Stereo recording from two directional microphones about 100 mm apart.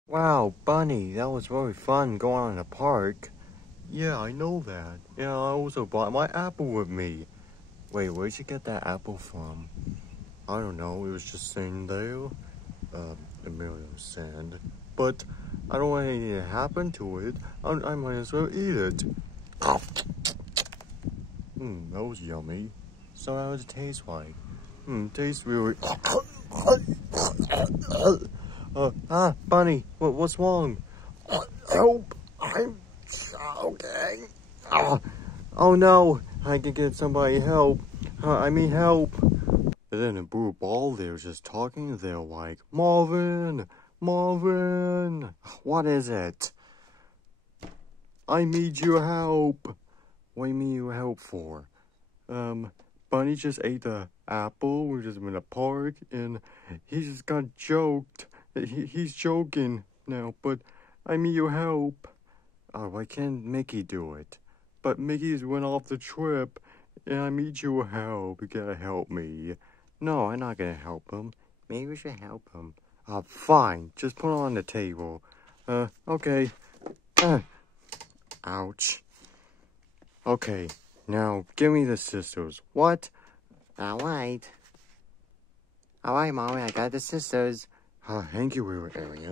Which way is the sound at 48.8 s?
35° right (ahead or behind).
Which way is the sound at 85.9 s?
20° right (ahead or behind).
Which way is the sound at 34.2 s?
30° right (ahead or behind).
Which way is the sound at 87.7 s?
25° right (ahead or behind).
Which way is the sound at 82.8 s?
10° right (ahead or behind).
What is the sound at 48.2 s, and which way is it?
Speech, 25° right (ahead or behind).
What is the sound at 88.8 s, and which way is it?
Speech, 40° right (ahead or behind).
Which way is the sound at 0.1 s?
25° right (ahead or behind).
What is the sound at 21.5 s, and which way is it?
Speech, 35° right (ahead or behind).